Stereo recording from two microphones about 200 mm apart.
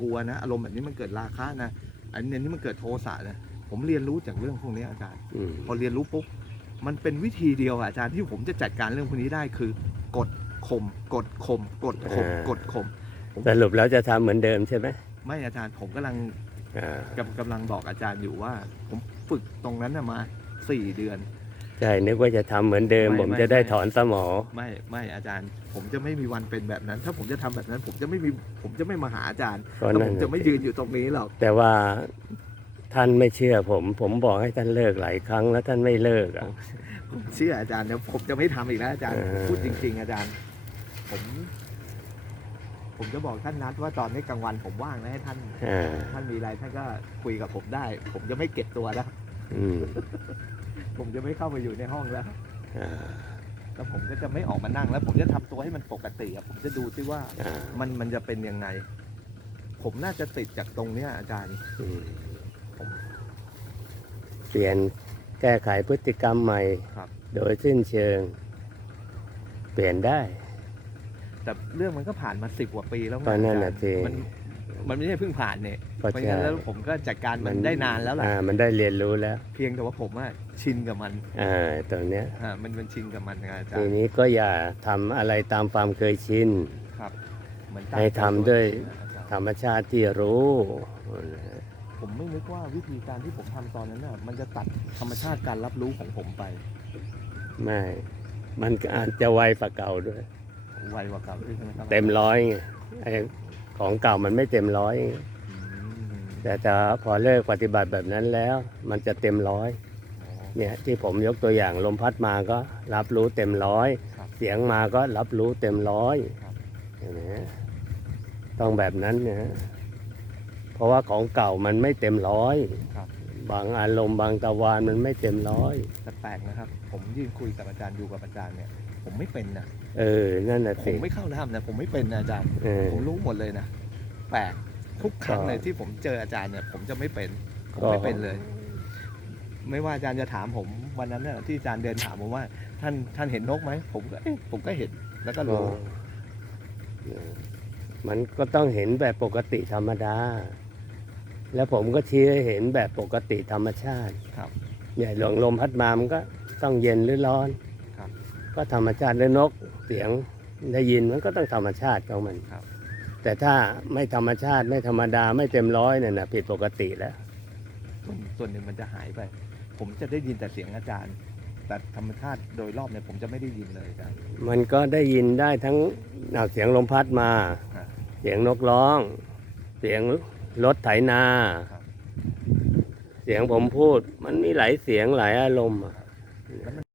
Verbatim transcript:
กลัวนะอารมณ์แบบนี้มันเกิดราคะนะอันนี้มันเกิดโทสะนะผมเรียนรู้จากเรื่องพวกนี้อาจารย์พอเรียนรู้ปุ๊บมันเป็นวิธีเดียวอาจารย์ที่ผมจะจัดการเรื่องพวกนี้ได้คือกดข่มกดข่มกดข่มกดข่มสรุปแล้วจะทำเหมือนเดิมใช่ไหมไม่อาจารย์ผมกำลังกำลังบอกอาจารย์อยู่ว่าผมฝึกตรงนั้นมาสี่เดือนใช่นึกว่าจะทำเหมือนเดิมผมจะได้ถอนสมอไม่ไม่อาจารย์ผมจะไม่มีวันเป็นแบบนั้นถ้าผมจะทำแบบนั้นผมจะไม่มีผมจะไม่มาหาอาจารย์ผมจะไม่ยืนอยู่ตรงนี้หรอกแต่ว่าท่านไม่เชื่อผมผมบอกให้ท่านเลิกหลายครั้งแล้วท่านไม่เลิกอ่ะผมเชื่ออาจารย์เดี๋ยวผมจะไม่ทำอีกแล้วอาจารย์พูดจริงๆอาจารย์ผมผมจะบอกท่านนัดว่าตอนนี้กลางวันผมว่างนะให้ท่านท่านมีอะไรท่านก็คุยกับผมได้ผมจะไม่เก็บตัวแล้วผมจะไม่เข้าไปอยู่ในห้องแล้วแล้วผมก็จะไม่ออกมานั่งแล้วผมจะทำตัวให้มันปกติอ่ะผมจะดูซิว่ามันมันจะเป็นยังไงผมน่าจะติดจากตรงเนี้ยอาจารย์เปลี่ยนแก้ไขพฤติกรรมใหม่โดยสิ้นเชิงเปลี่ยนได้แต่เรื่องมันก็ผ่านมาสิบกว่าปีแล้วไงอาจารย์มันมันไม่ใช่เพิ่งผ่านเนี่ยเพราะฉะนั้นแล้วผมก็จัดการมันได้นานแล้วล่ะมันได้เรียนรู้แล้วเพียงแต่ว่าผมอ่ะชินกับมันอ่าตรงเนี้ยอ่ามันมันชินกับมันนะอาจารย์ทีนี้ก็อย่าทำอะไรตามความเคยชินครับให้ทำด้วยธรรมชาติที่รู้ผมไม่นึกว่าวิธีการที่ผมทำตอนนั้นน่ะมันจะตัดธรรมชาติการรับรู้ของผมไปไม่มันอาจจะไวกว่าเก่าด้วยไวกว่าเก่าด้วยใช่ไหมครับเต็มร้อยไงไอ้ของเก่ามันไม่เต็มร้อยแต่จะพอเลิกปฏิบัติแบบนั้นแล้วมันจะเต็มร้อยเนี่ยที่ผมยกตัวอย่างลมพัดมาก็รับรู้เต็มร้อยเสียงมาก็รับรู้เต็มร้อยต้องแบบนั้นนะเพราะว่าของเก่ามันไม่เต็มร้อยบางอารมณ์บางตะวันมันไม่เต็มร้อยแต่แปลกนะครับผมยืนคุยกับอาจารย์อยู่กับอาจารย์เนี่ยผมไม่เป็นนะเออนั่นแหละผมไม่เข้าถ้ำนะผมไม่เป็นนะอาจารย์ผมรู้หมดเลยนะแปลกทุกครั้งเลยที่ผมเจออาจารย์เนี่ยผมจะไม่เป็นผมไม่เป็นเลยไม่ว่าอาจารย์จะถามผมวันนั้นน่ะที่อาจารย์เดินถามผมว่าท่านท่านเห็นนกไหมผมก็ผมก็เห็นแล้วก็รู้มันก็ต้องเห็นแบบปกติธรรมดาแล้วผมก็ชี้ให้เห็นแบบปกติธรรมชาติครับเนี่ยหลวงลมพัดมามันก็ต้องเย็นหรือร้อนครับก็ธรรมชาติแล้วนกเสียงได้ยินมันก็ต้องธรรมชาติของมันครับแต่ถ้าไม่ธรรมชาติไม่ธรรมดาไม่เต็มร้อยเนี่ยนะผิดปกติแล้วส่วนส่วนหนึ่งมันจะหายไปผมจะได้ยินแต่เสียงอาจารย์แต่ธรรมชาติโดยรอบเนี่ยผมจะไม่ได้ยินเลยอาจารย์มันก็ได้ยินได้ทั้งเสียงลมพัดมาเสียงนกร้องเสียงรถไถนาเสียงผมพูดมันมีหลายเสียงหลายอารมณ์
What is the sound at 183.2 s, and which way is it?
Speech, 5° right (ahead or behind).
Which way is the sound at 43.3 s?
15° left (ahead or behind).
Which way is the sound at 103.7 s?
20° right (ahead or behind).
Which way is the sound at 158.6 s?
20° right (ahead or behind).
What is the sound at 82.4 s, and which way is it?
Speech, 5° left (ahead or behind).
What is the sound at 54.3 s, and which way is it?
Speech, 5° left (ahead or behind).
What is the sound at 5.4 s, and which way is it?
A man's voice, 15° left (ahead or behind).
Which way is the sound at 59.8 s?
10° left (ahead or behind).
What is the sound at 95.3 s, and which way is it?
Speech, 20° left (ahead or behind).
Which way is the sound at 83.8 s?
15° right (ahead or behind).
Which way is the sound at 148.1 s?
15° right (ahead or behind).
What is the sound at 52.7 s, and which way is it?
Speech, centre (ahead or behind).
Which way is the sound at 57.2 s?
Centre (ahead or behind).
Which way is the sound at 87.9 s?
10° right (ahead or behind).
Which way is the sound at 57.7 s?
15° left (ahead or behind).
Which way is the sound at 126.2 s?
5° left (ahead or behind).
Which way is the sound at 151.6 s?
15° right (ahead or behind).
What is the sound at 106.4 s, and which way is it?
Speech, 15° right (ahead or behind).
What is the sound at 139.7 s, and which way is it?
Speech, centre (ahead or behind).